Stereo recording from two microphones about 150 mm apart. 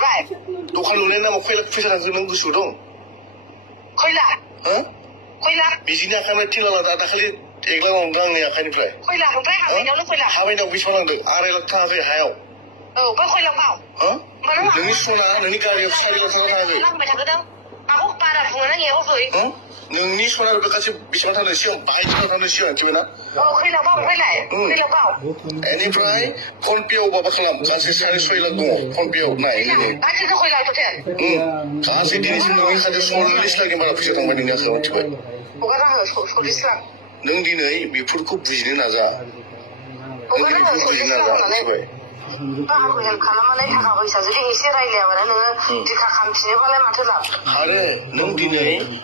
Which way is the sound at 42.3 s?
55° right (ahead or behind).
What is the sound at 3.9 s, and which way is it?
A man's voice, 65° right (ahead or behind).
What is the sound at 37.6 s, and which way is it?
A man's voice, 70° right (ahead or behind).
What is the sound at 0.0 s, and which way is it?
A man's voice, 65° right (ahead or behind).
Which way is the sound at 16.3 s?
60° right (ahead or behind).